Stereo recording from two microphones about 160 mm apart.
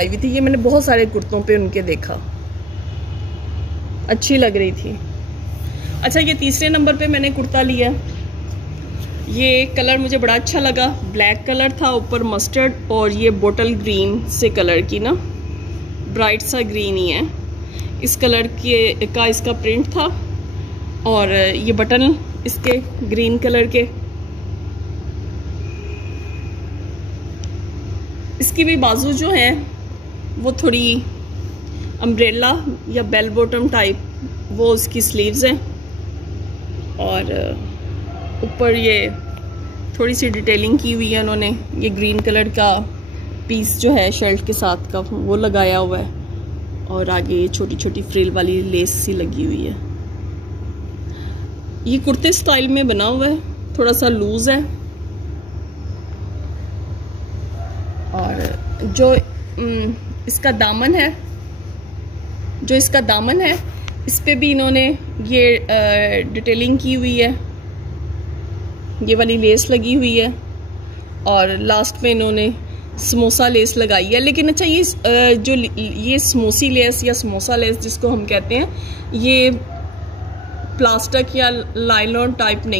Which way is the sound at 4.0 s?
60° right (ahead or behind).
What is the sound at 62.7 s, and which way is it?
A woman's voice, 65° right (ahead or behind).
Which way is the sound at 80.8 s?
90° right.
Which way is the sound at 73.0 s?
75° right (ahead or behind).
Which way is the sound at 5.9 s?
80° right.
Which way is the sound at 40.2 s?
55° right (ahead or behind).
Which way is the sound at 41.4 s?
55° right (ahead or behind).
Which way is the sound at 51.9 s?
45° right (ahead or behind).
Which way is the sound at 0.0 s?
60° right (ahead or behind).